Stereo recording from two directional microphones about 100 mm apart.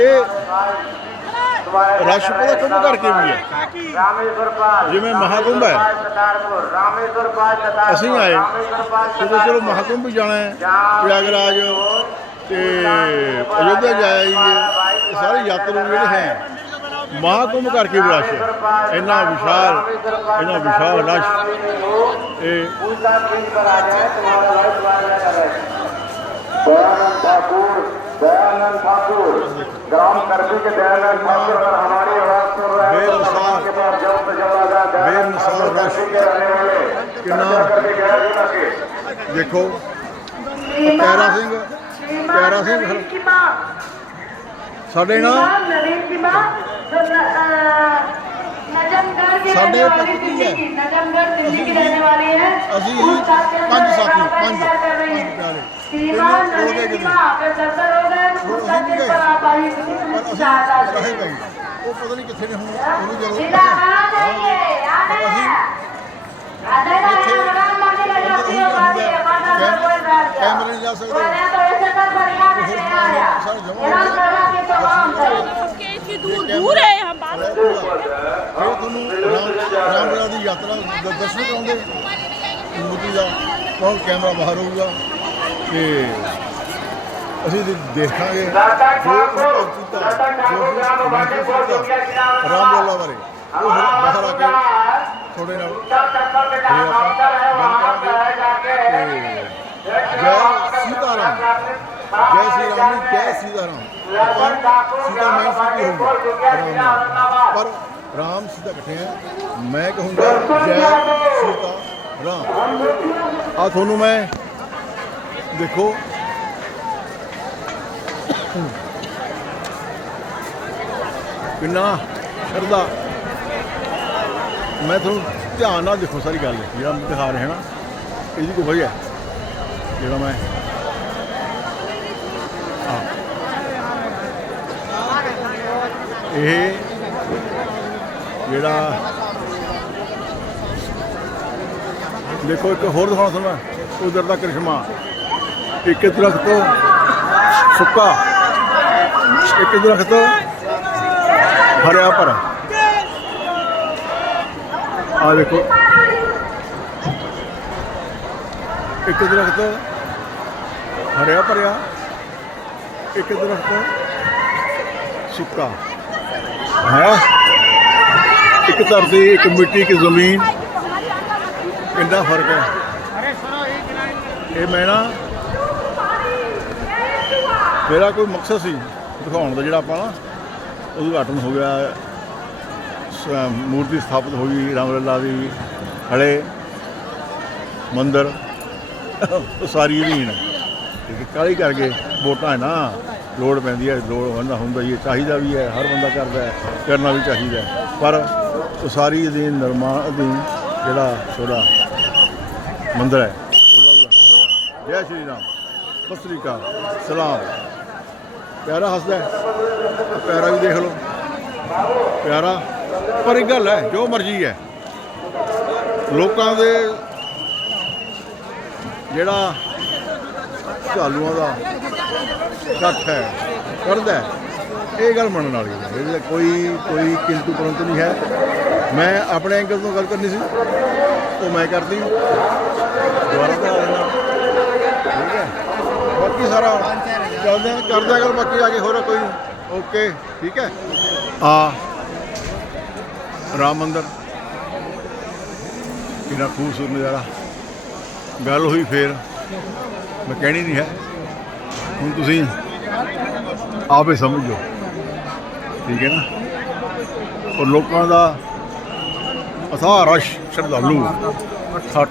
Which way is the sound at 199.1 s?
30° right (ahead or behind).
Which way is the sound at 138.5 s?
15° left (ahead or behind).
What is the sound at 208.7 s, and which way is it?
A man's voice, 10° left (ahead or behind).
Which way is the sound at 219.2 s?
10° right (ahead or behind).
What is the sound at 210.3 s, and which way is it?
A man's voice, 5° right (ahead or behind).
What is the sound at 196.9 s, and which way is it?
A man's voice, 15° right (ahead or behind).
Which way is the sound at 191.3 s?
5° right (ahead or behind).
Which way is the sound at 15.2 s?
5° right (ahead or behind).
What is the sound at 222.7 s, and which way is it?
A man's voice, centre (ahead or behind).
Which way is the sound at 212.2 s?
5° right (ahead or behind).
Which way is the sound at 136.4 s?
Centre (ahead or behind).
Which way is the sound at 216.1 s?
Centre (ahead or behind).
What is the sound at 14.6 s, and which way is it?
Speech, 20° left (ahead or behind).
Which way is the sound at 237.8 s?
Centre (ahead or behind).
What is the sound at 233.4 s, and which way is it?
Speech, 10° right (ahead or behind).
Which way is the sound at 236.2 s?
5° left (ahead or behind).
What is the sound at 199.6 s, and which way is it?
Speech, 20° right (ahead or behind).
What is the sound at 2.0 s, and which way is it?
A man's voice, 5° right (ahead or behind).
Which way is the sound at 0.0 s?
10° right (ahead or behind).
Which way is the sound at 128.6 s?
Centre (ahead or behind).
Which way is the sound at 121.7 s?
10° left (ahead or behind).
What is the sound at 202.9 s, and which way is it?
Speech, 20° right (ahead or behind).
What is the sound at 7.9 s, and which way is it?
A man's voice, 15° right (ahead or behind).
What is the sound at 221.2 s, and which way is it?
Speech, 15° right (ahead or behind).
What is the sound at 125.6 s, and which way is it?
Speech, centre (ahead or behind).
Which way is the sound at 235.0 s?
5° right (ahead or behind).